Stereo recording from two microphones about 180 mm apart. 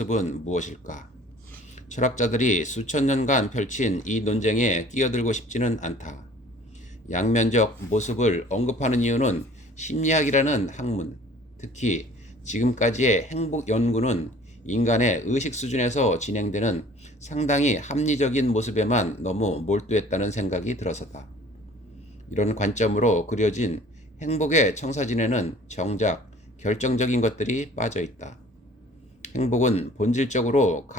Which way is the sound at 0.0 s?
40° left (ahead or behind).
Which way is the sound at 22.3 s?
40° left (ahead or behind).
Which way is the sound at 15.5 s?
40° left (ahead or behind).